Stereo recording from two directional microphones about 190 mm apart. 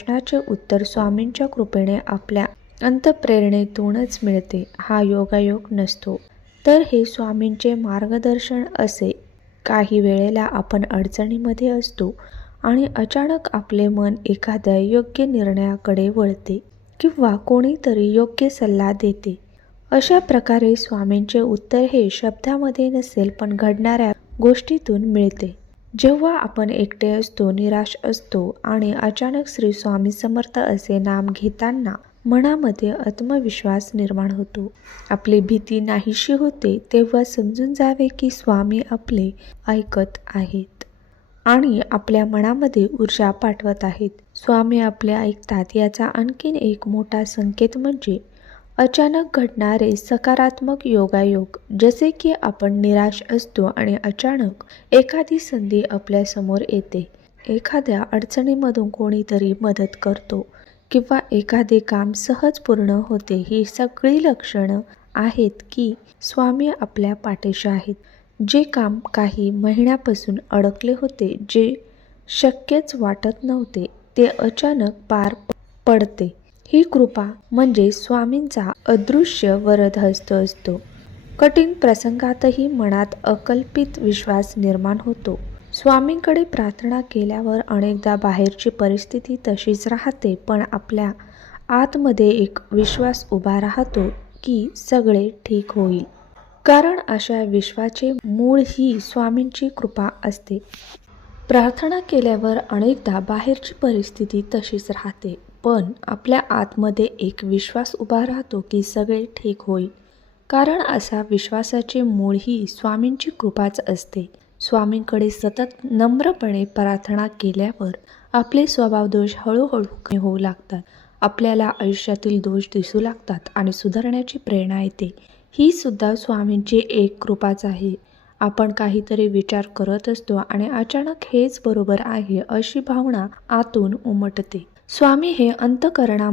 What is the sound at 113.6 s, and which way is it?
Speech, 35° left (ahead or behind).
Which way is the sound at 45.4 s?
40° left (ahead or behind).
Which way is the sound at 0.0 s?
35° left (ahead or behind).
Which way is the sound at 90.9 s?
40° left (ahead or behind).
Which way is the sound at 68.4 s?
40° left (ahead or behind).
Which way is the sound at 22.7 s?
40° left (ahead or behind).